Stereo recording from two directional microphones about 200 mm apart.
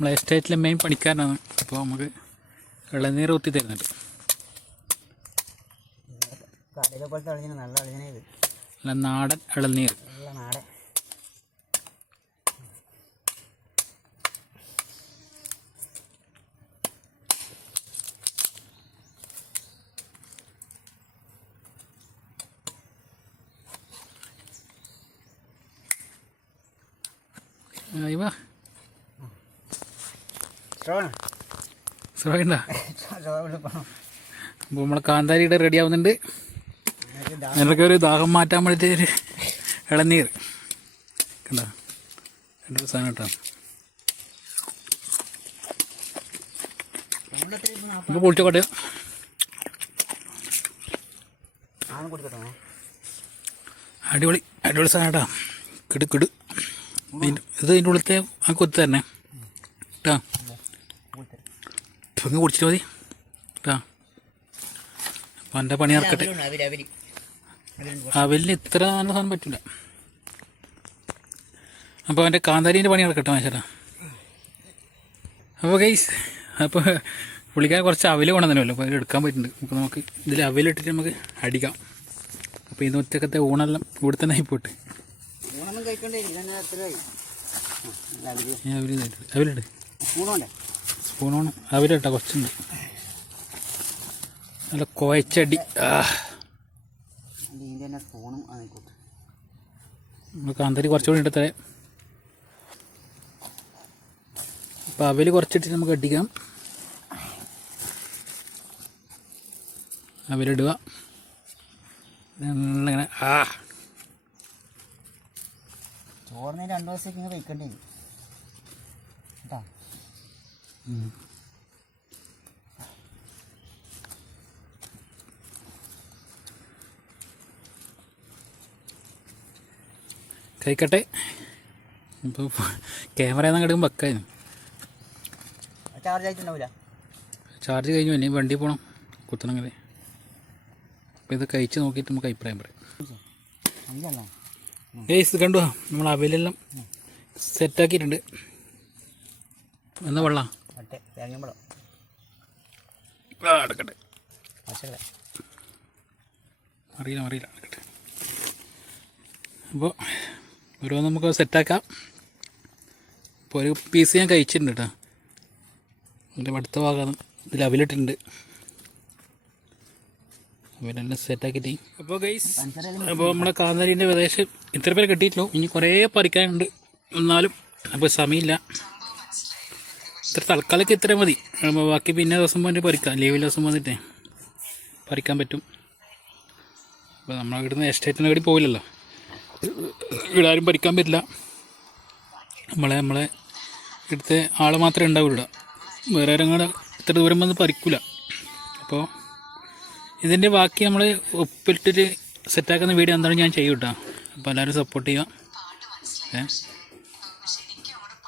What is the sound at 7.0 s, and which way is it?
Speech, 15° left (ahead or behind).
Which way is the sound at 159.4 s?
Centre (ahead or behind).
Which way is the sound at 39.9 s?
10° right (ahead or behind).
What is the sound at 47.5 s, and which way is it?
Speech, 60° right (ahead or behind).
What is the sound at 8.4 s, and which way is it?
Speech, centre (ahead or behind).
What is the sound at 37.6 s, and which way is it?
Speech, 10° right (ahead or behind).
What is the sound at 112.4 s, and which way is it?
Speech, 5° left (ahead or behind).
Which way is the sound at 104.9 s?
Centre (ahead or behind).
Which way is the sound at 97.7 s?
15° right (ahead or behind).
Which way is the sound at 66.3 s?
55° right (ahead or behind).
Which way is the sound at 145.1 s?
5° right (ahead or behind).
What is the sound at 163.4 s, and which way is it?
Speech, centre (ahead or behind).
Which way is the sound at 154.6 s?
5° left (ahead or behind).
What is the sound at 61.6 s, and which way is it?
Chewing, 15° right (ahead or behind).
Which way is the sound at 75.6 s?
Centre (ahead or behind).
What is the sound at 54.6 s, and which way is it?
Speech, 20° right (ahead or behind).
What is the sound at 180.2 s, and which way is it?
Speech, centre (ahead or behind).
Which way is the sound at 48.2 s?
5° right (ahead or behind).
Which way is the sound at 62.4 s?
5° right (ahead or behind).